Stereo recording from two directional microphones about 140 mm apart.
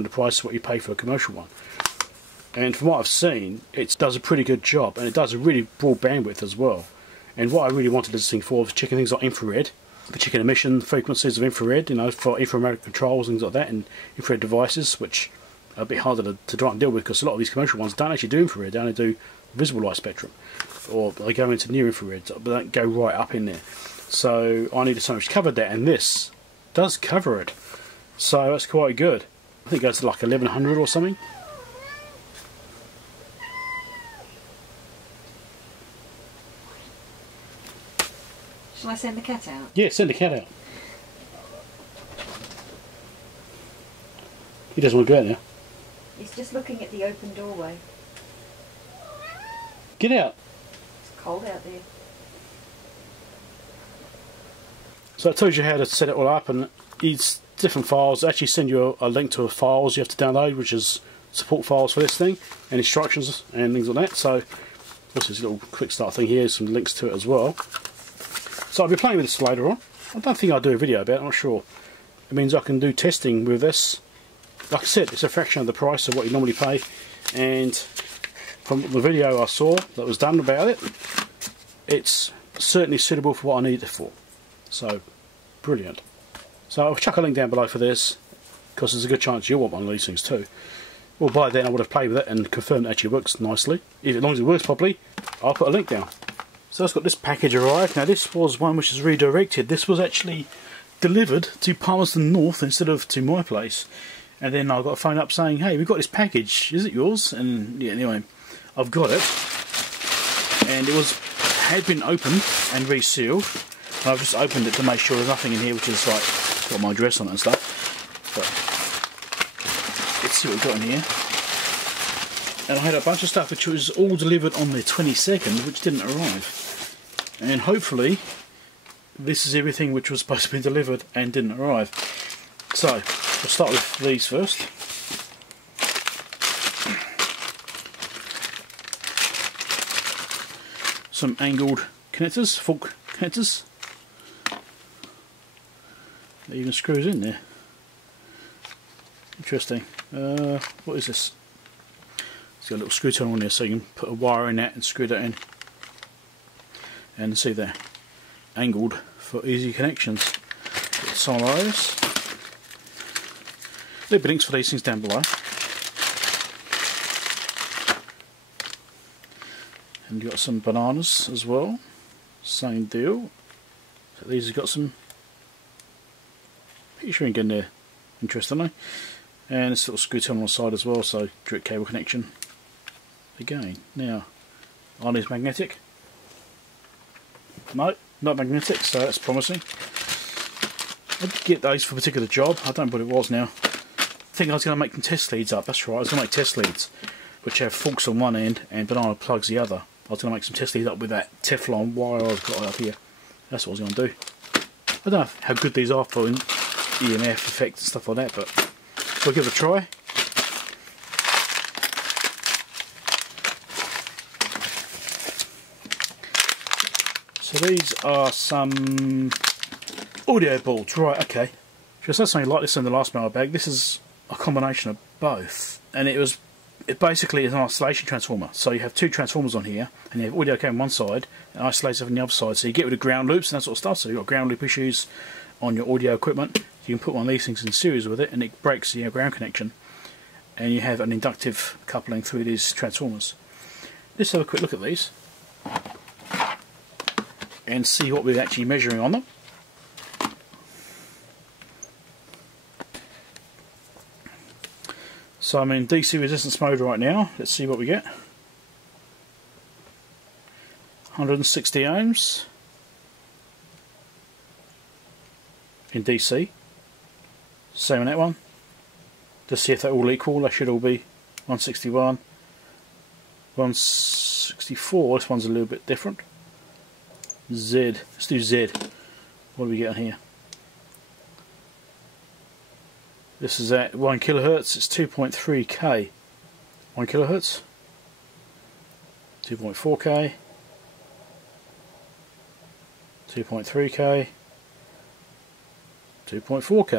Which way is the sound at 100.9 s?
25° right (ahead or behind).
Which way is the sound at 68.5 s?
25° right (ahead or behind).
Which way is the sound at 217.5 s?
Centre (ahead or behind).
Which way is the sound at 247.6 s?
25° right (ahead or behind).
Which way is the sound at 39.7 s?
40° right (ahead or behind).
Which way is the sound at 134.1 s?
20° right (ahead or behind).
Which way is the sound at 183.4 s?
30° right (ahead or behind).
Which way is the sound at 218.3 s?
20° right (ahead or behind).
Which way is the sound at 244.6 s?
25° right (ahead or behind).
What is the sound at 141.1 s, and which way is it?
Speech, 25° right (ahead or behind).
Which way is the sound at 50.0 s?
45° right (ahead or behind).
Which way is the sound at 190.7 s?
Centre (ahead or behind).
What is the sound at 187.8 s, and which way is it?
Speech, 20° right (ahead or behind).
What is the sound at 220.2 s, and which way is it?
Speech, 20° right (ahead or behind).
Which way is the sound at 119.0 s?
10° right (ahead or behind).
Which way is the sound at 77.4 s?
25° right (ahead or behind).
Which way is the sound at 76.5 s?
10° right (ahead or behind).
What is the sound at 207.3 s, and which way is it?
Speech, 25° right (ahead or behind).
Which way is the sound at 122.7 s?
40° right (ahead or behind).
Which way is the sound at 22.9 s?
30° right (ahead or behind).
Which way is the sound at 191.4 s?
20° right (ahead or behind).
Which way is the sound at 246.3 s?
10° left (ahead or behind).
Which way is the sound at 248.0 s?
25° right (ahead or behind).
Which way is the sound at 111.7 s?
30° right (ahead or behind).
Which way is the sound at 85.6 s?
30° right (ahead or behind).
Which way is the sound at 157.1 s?
25° right (ahead or behind).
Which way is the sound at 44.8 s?
40° right (ahead or behind).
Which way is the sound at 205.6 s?
20° right (ahead or behind).